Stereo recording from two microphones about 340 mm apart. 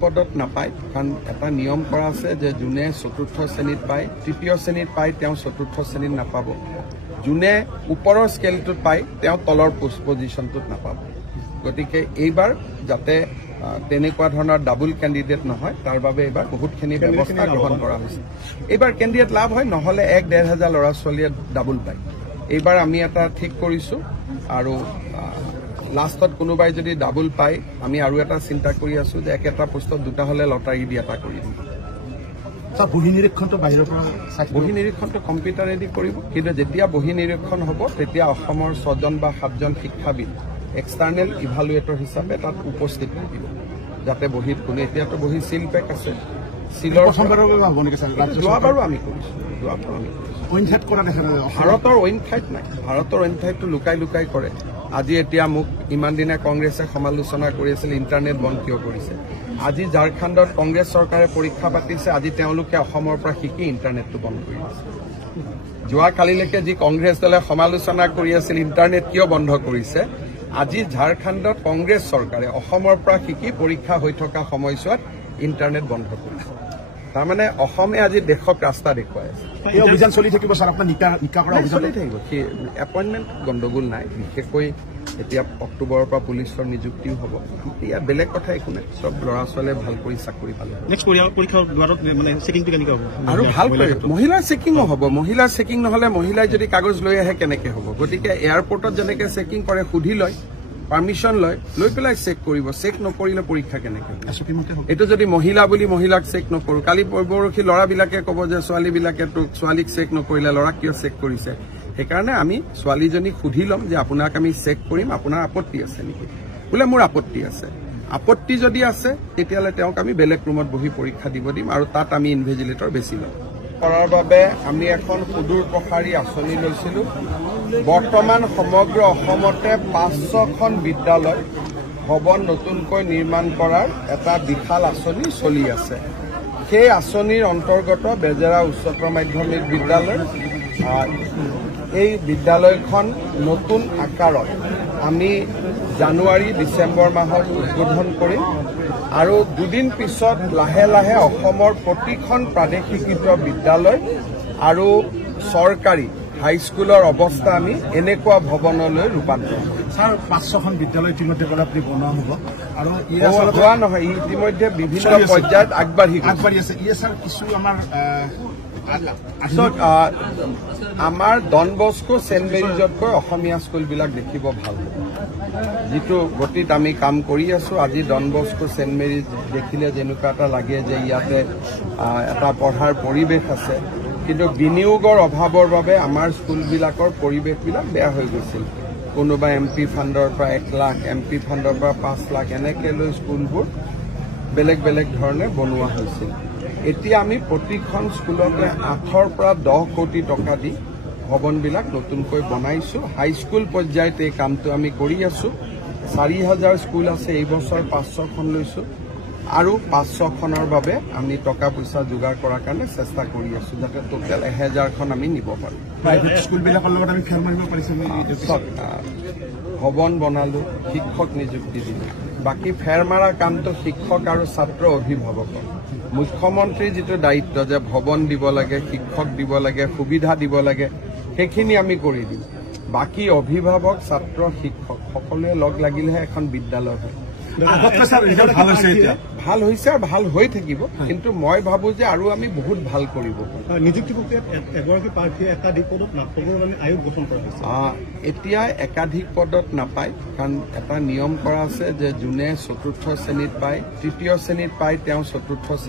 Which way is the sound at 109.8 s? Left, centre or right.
Centre.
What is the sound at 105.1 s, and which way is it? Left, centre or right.
A man's voice, centre.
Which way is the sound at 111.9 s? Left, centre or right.
Centre.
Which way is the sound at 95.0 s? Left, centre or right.
Centre.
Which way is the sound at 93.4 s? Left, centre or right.
Left.